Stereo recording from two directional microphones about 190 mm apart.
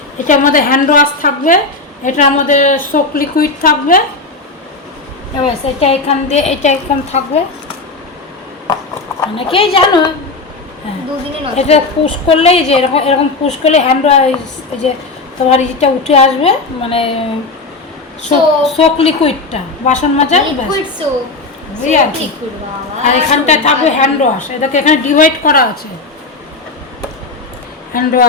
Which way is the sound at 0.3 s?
45° left (ahead or behind).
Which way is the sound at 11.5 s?
35° left (ahead or behind).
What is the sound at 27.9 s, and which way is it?
Speech, 50° left (ahead or behind).